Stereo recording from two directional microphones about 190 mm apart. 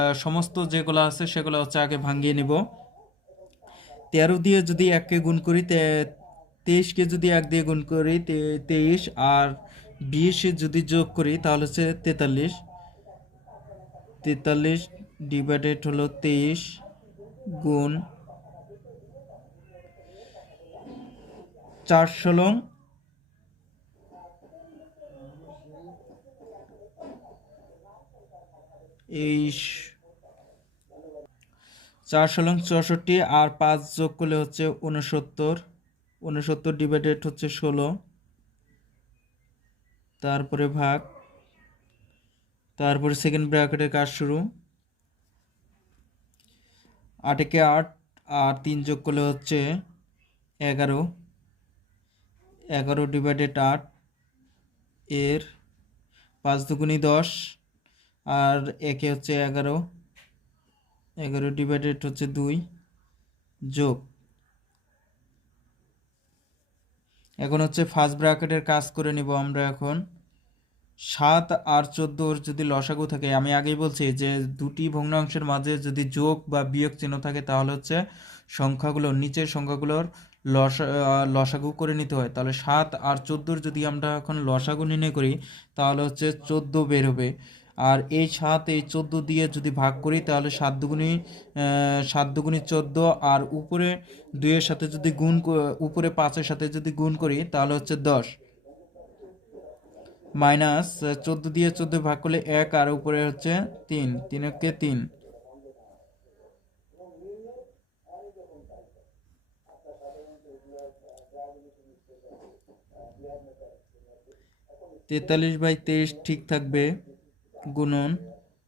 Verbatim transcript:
সমস্ত যেগুলো আছে সেগুলো হচ্ছে আগে ভাঙিয়ে নিব। তেরো দিয়ে যদি এককে গুণ করি, তেইশকে যদি এক দিয়ে গুণ করি তেইশ, আর বিশ যদি যোগ করি তাহলে হচ্ছে তেতাল্লিশ। তেতাল্লিশ ডিভাইডেড হলো তেইশ গুণ চার ষোলং এই চার ষোলং চৌষট্টি, আর পাঁচ যোগ করলে হচ্ছে উনসত্তর। উনসত্তর ডিভাইডেড হচ্ছে ষোলো, তারপরে ভাগ, তারপরে সেকেন্ড ব্র্যাকেটের কাজ শুরু। আটেকে আট, আর তিন যোগ করলে হচ্ছে এগারো। এগারো ডিভাইডেড আট, এর পাঁচ দুগুণী দশ, আর একে হচ্ছে এগারো। এগারো ডিভাইডেড হচ্ছে দুই, যোগ। এখন হচ্ছে ফার্স্ট ব্র্যাকেটের কাজ করে নিব আমরা। এখন সাত আর চোদ্দোর যদি লসাগু থাকে, আমি আগেই বলছি যে দুটি ভগ্নাংশের মাঝে যদি যোগ বা বিয়োগ চিহ্ন থাকে তাহলে হচ্ছে সংখ্যাগুলোর নিচের সংখ্যাগুলোর লসা লসাগু করে নিতে হয়। তাহলে সাত আর চোদ্দোর যদি আমরা এখন লসাগু নির্ণয় করি তাহলে হচ্ছে চোদ্দো বের হবে। আর এই সাত এই চোদ্দো দিয়ে যদি ভাগ করি তাহলে সাত দুগুণী সাত দুগুণী চোদ্দো, আর উপরে দুইয়ের সাথে যদি গুণ, উপরে পাঁচের সাথে যদি গুণ করি তাহলে হচ্ছে দশ। মাইনাস চোদ্দো দিয়ে চোদ্দো ভাগ করলে এক, আর উপরে হচ্ছে তিন, তিনকে তিন। তেতাল্লিশ বাই তেইশ ঠিক থাকবে, গুণন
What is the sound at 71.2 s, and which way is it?
Speech, 25° left (ahead or behind).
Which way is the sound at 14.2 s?
30° left (ahead or behind).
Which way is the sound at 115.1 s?
30° left (ahead or behind).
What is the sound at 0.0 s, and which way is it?
Speech, 25° left (ahead or behind).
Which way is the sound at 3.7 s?
30° left (ahead or behind).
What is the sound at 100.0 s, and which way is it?
Speech, 25° left (ahead or behind).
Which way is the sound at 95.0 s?
25° left (ahead or behind).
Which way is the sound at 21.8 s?
30° left (ahead or behind).